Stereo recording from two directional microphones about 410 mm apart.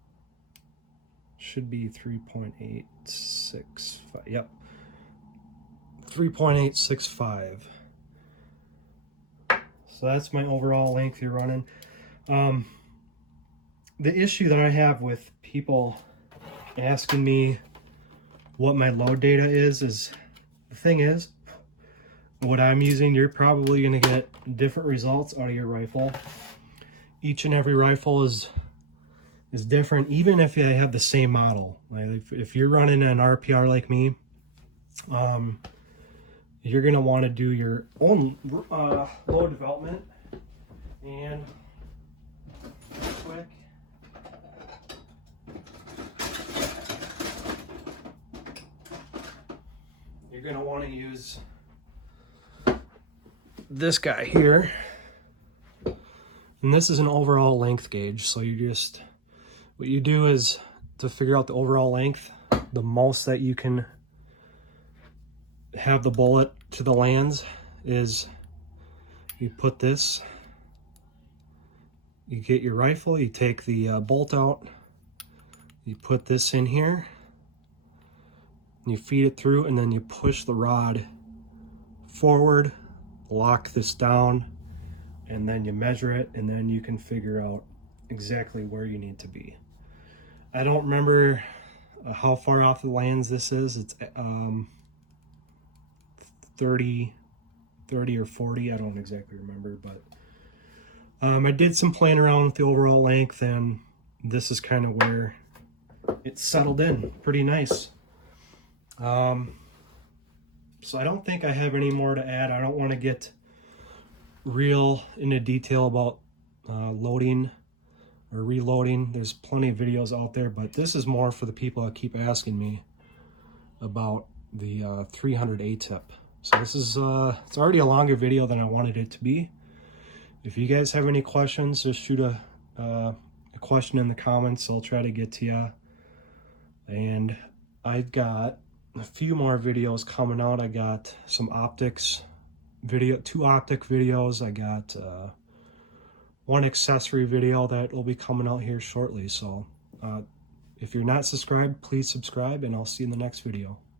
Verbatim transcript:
should be three point eight six five. Yep. three point eight six five. So that's my overall length you're running. Um, the issue that I have with people asking me what my load data is, is the thing is, what I'm using, you're probably going to get different results out of your rifle. Each and every rifle is is different, even if they have the same model. Like if, if you're running an R P R like me, um, you're going to want to do your own uh, load development. And quick, you're going to want to use this guy here. And this is an overall length gauge. So you just, what you do is to figure out the overall length, the most that you can have the bullet to the lands is you put this, you get your rifle, you take the uh, bolt out, you put this in here, you feed it through, and then you push the rod forward, lock this down, and then you measure it, and then you can figure out exactly where you need to be. I don't remember uh, how far off the lands this is. It's um, thirty, thirty or forty. I don't exactly remember, but um, I did some playing around with the overall length, and this is kind of where it settled in pretty nice. Um, so I don't think I have any more to add. I don't want to get real into detail about uh, loading or reloading. There's plenty of videos out there, but this is more for the people that keep asking me about the uh, three hundred A tip. So this is uh, it's already a longer video than I wanted it to be. If you guys have any questions, just shoot a, uh, a question in the comments. I'll try to get to you. And I've got a few more videos coming out. I got some optics video, two optic videos. I got uh, one accessory video that will be coming out here shortly. So uh, if you're not subscribed, please subscribe, and I'll see you in the next video.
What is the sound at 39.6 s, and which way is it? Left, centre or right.
Speech, centre.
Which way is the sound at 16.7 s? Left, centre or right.
Centre.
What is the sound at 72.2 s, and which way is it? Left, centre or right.
Speech, centre.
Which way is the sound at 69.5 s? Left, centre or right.
Centre.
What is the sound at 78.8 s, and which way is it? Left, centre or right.
Speech, centre.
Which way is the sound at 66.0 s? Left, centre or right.
Centre.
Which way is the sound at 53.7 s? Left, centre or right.
Centre.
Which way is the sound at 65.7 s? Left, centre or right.
Centre.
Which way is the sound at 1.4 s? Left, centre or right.
Centre.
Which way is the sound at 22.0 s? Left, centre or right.
Right.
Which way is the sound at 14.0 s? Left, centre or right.
Right.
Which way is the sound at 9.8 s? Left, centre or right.
Centre.